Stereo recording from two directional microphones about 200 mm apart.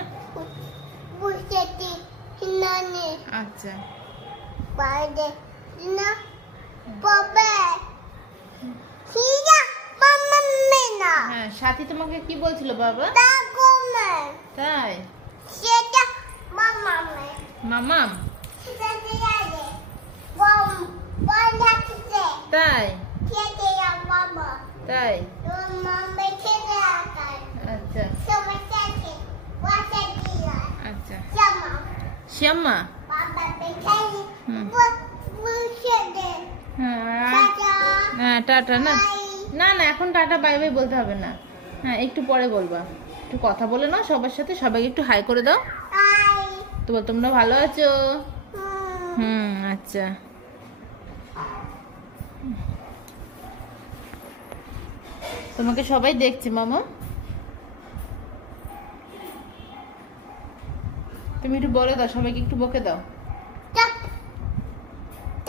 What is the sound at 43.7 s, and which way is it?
A woman's voice, 50° right (ahead or behind).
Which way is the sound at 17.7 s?
50° right (ahead or behind).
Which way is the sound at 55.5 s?
40° left (ahead or behind).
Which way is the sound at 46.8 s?
45° right (ahead or behind).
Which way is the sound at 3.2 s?
40° right (ahead or behind).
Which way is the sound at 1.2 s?
15° right (ahead or behind).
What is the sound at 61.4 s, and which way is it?
Speech, 45° left (ahead or behind).